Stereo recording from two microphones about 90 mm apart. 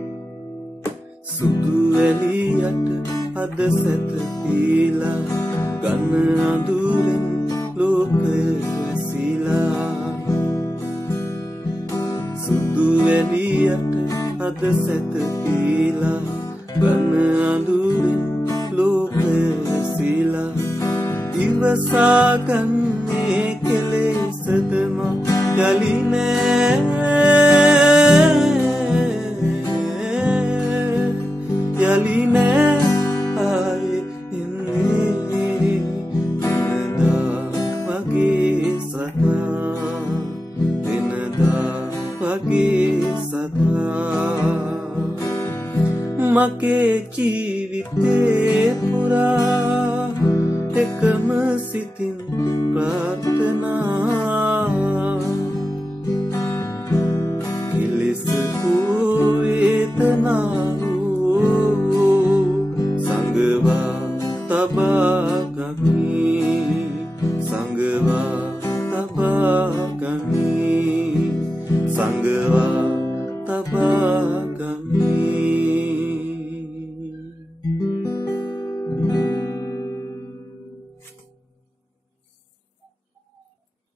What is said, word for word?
සුදු එළියට අද සැතපීලා ගන්න අඳුරෙන් ලෝකය වැසිලා සුදු එළියට අද සැතපීලා ගන්න අඳුරෙන් ලෝකය වැසිලා ඉවසා ගන්නේ කෙලෙසදම යලි නෑ යලි නෑ ආයේ ඉන්නේ වෙනදා වගේ සදා වෙනදා වගේ සදා මගේ ජීවිතේ පුරා එකම සිතින් ප්‍රාර්ථනා කෙලෙස වේදනාව සංගවා තබා ගමි සංගවා තබා ගමි සංගවා තබා ගමි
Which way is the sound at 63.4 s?
15° right (ahead or behind).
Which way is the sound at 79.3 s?
40° left (ahead or behind).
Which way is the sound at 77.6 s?
45° left (ahead or behind).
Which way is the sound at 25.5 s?
10° right (ahead or behind).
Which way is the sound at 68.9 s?
15° right (ahead or behind).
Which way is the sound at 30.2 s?
10° right (ahead or behind).